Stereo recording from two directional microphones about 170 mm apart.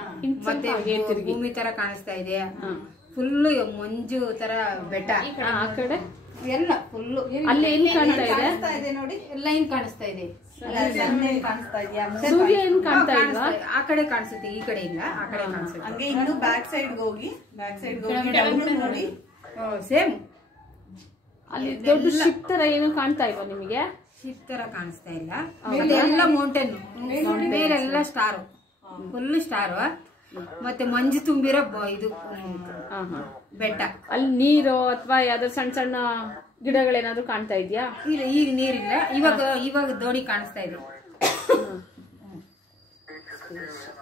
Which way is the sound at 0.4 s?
10° left (ahead or behind).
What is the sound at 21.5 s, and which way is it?
A woman's voice, 15° left (ahead or behind).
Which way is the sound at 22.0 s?
15° left (ahead or behind).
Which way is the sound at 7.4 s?
10° left (ahead or behind).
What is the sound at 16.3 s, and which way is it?
A woman's voice, 15° left (ahead or behind).